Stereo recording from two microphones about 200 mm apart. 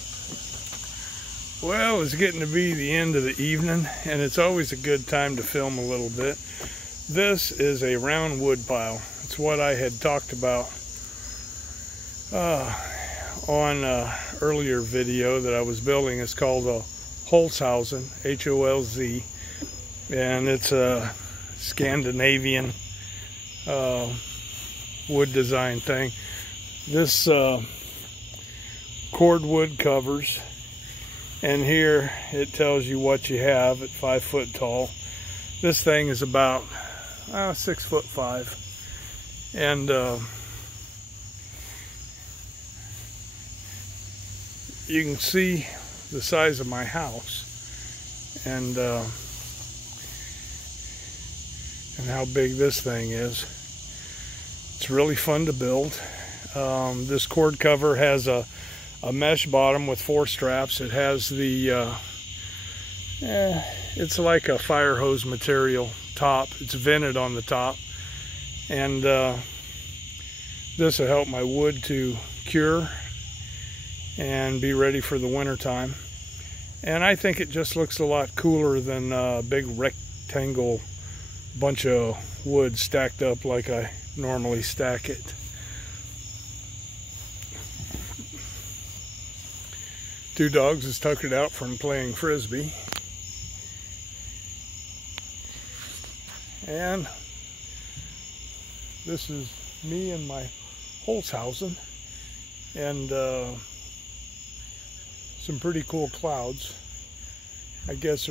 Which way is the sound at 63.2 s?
15° left (ahead or behind).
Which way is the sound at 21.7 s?
Centre (ahead or behind).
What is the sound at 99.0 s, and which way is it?
Cricket, centre (ahead or behind).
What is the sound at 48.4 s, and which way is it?
Speech, 5° left (ahead or behind).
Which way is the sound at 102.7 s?
Centre (ahead or behind).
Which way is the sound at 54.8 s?
Centre (ahead or behind).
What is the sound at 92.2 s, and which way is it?
Speech, 15° right (ahead or behind).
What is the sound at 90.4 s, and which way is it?
Cricket, centre (ahead or behind).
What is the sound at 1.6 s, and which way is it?
Speech, 5° left (ahead or behind).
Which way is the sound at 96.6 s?
5° right (ahead or behind).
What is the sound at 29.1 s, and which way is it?
Speech, 10° left (ahead or behind).